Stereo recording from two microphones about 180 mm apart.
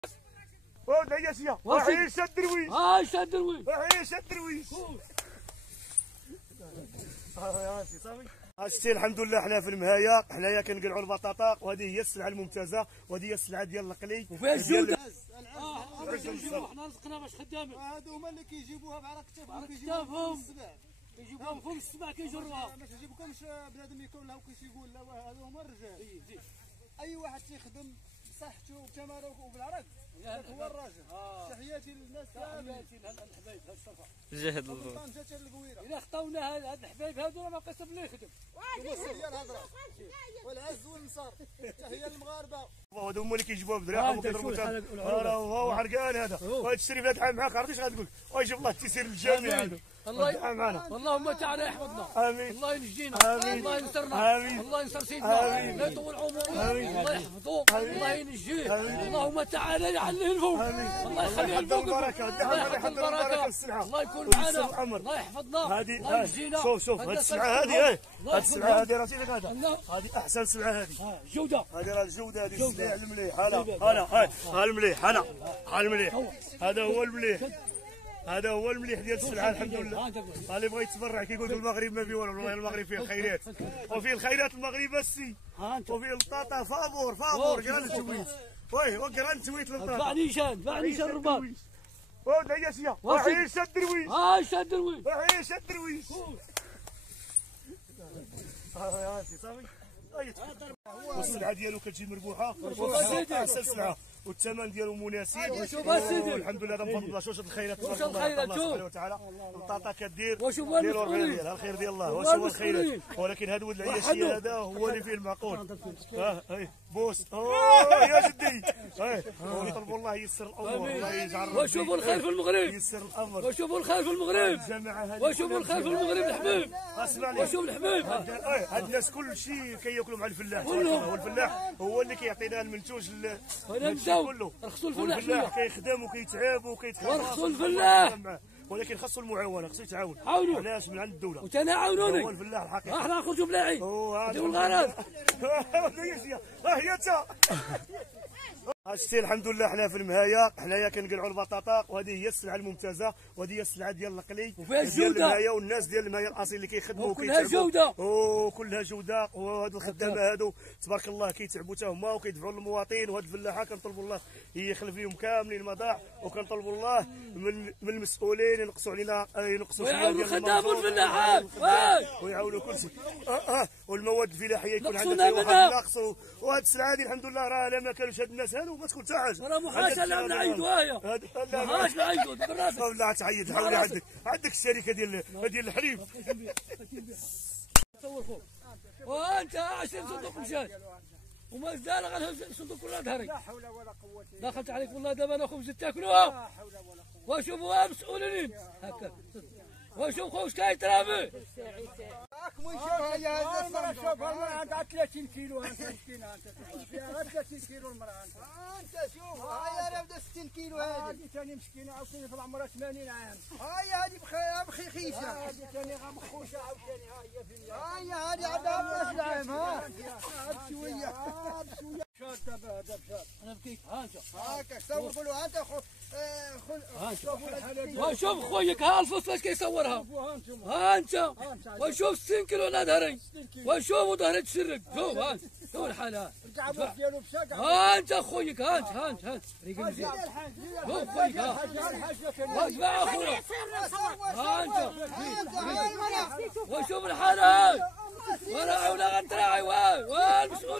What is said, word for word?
ودي سيا عيش الدرويش عيش الدرويش عيش الدرويش اه سي صافي هادشي الحمد لله. حنا في المهايه حنايا كنقلعوا البطاطا وهذه هي السلعه الممتازه وهذه هي السلعه ديال القلي وفيها الجوده. اه حنا رزقنا باش خدامين هادو هما اللي كيجيبوها بعرق كتافهم كيجيبوهم كيجيبوهم فوق السبع كيجروها ما كيجيبوكمش بنادم يكون له كيقول لا هادو هما الرجال. اي واحد تيخدم بصحته وبتماره وبالعرق هو الراجل. تحياتي للناس تحياتي للحبايب هاد الصفا جهد الله جات القويره. الا خطاونا هاد الحبايب هادو ما بقاش بلا يخدم. هي الهضره والعز والنصر. تحيه للمغاربه هادو هما اللي كيجيبوها بدراعهم وكيضربوا راه هو عرقان هذا وهاد الشريف هذا حال معاك عرفتي اش غتقول ويجيب الله التيسير للجميع هادو. الله يبقى معنا اللهم تعالى يحفظنا. امين. الله ينجينا. امين. الله ينصرنا. امين. الله ينصر سيدنا. امين. لا يطول عمره. امين. الله يحفظه. الله ينجيه. اللهم تعالى يعليه الفوق. الله يخليه الفوق. البركه الله يحفظ البركه والسلعه. الله يكون معنا. الله يحفظنا. الله ينجينا. شوف شوف هذه السلعه هذه هذه السلعه هذه راه سيدك هذا هذه احسن سلعه هذه جوده. هذه راه الجوده هذه السلعه المليح. هلا هلا ها المليح هلا ها المليح هذا هو المليح هذا هو المليح ديال السلعه الحمد لله. اللي بغى يتبرع كيقول المغرب ما فيه والو والله المغرب فيه الخيرات وفيه الخيرات المغرب السي وفيه البطاطا فابور فابور كاع التويت وي وكرا التويت للبطاطا دفع نيشان دفع نيشان الرباط ودي سيا عيش الدرويش عيش الدرويش عيش الدرويش اه سي صافي. والسلعه ديالو كتجي مربوحه احسن سلعه والثمن ديالو مناسب. شوف اسيدي الحمد لله بفضل الله. شوف الخيرات تبارك الله سبحانه وتعالى. البطاطا كدير ديروا الخير ديالها الخير ديال الله وشوف الخيرات ولكن هذا ولد العياشيه هذا هو اللي فيه المعقول. اه اي بوس اوه يا جدي اه ونطلبوا الله ييسر الامور الله يجعل وشوفوا الخير في المغرب ييسر الامر وشوفوا الخير في المغرب وشوفوا الخير في المغرب الحبيب اسمعني وشوف الحبيب هاد الناس كل شيء كياكلوا مع الفلاح. هو الفلاح هو اللي كيعطينا المنتوج كله. رخصوا الفلاح الفلاح كيخدم وكيتعب وكيتحرك رخصوا الفلاح ولكن خاصو المعاونه خاصو يتعاون. علاش من عند الدوله وتناعونوني هو الفلاح الحقيقي. احنا نخرجوا بلاعين نديروا الغرض ها هي تا هادشي الحمد لله. حنا في المهايه حنايا كنقلعوا البطاطا وهذه هي السلعه الممتازه وهذه هي السلعه ديال القلي وفيها الجوده ديال المهايه والناس ديال المهايه الاصيل اللي كيخدموا وكيتعبوا كلها جوده وكلها جوده. وهادو الخدامه هادو تبارك الله كيتعبوا حتى هما وكيدفعوا للمواطن. وهاد الفلاحه كنطلبوا الله يخلف لهم كاملين المضاع وكنطلبوا الله من من المسؤولين ينقصوا علينا ينقصوا ويعاونوا الخدام والفلاحات ويعاونوا كل شيء. اه اه والمواد الفلاحيه يكون عندنا فيها واحد النقص. وهاد السلعه هذه الحمد لله راه لا ما كانوش هاد الناس هادو ما تكون حتى حاجه. راه محاشا لا نعيطوا هي محاش نعيطوا بالراس لا تعيط حاولي عندك عندك الشركه ديال ديال الحليب تصور فوق وانت عشرين صندوق مشات وما زال غنهز صندوق كلها ظهري. لا حول ولا قوه الا بالله. دخلت عليك والله دابا انا خبز تاكلوها. لا حول ولا قوه. وشوفوا مسؤولين هكا وشوف خوش كيترابي راكم نشوف هي هذا المراه شوف المراه عندها ثلاثين كيلو انت مسكينه انت فيها ثلاثين كيلو المراه انت شوف هاي راه بدا ستين كيلو هذه ثاني مسكينه عاوتاني في العمر ثمانين عام. هاي هذه بخيخيشه هذه ثاني غمخوشه عاوتاني هاي هي هاي هذه عندها عشرين عام ها بشويه بشويه شاد دابا دابا شاد انا بكيت ها انت هاكا صور قولوا انت خو وشوف خويك ها الفصل كيصورها ها انت وشوف ستين كيلو على ظهري وشوف ظهري تشرق شوف ها شوف الحاله ها انت خويك ها انت ها انت ها انت ريقل مزيان شوف خويك ها واسمع اخويا ها انت وشوف الحاله هاي وراه ولا غنتراعي والمسؤول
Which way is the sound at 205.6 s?
5° left (ahead or behind).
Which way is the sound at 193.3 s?
15° right (ahead or behind).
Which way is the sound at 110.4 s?
15° left (ahead or behind).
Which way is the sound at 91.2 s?
10° right (ahead or behind).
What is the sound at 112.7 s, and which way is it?
Speech, 15° left (ahead or behind).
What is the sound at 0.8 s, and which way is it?
Speech, 10° right (ahead or behind).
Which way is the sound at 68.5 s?
15° left (ahead or behind).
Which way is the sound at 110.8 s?
5° right (ahead or behind).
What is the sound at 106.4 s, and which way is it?
A man's voice, 10° right (ahead or behind).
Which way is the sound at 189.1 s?
Centre (ahead or behind).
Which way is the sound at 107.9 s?
10° left (ahead or behind).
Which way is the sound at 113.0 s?
Centre (ahead or behind).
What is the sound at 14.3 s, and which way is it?
Speech, 15° right (ahead or behind).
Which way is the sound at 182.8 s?
15° left (ahead or behind).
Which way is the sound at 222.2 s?
Centre (ahead or behind).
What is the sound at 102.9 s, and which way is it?
A man's voice, 15° right (ahead or behind).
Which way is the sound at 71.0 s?
45° right (ahead or behind).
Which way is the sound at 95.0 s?
20° right (ahead or behind).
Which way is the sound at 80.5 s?
5° left (ahead or behind).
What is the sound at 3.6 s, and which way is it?
Speech, 20° right (ahead or behind).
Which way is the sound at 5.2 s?
Centre (ahead or behind).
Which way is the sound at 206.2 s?
10° right (ahead or behind).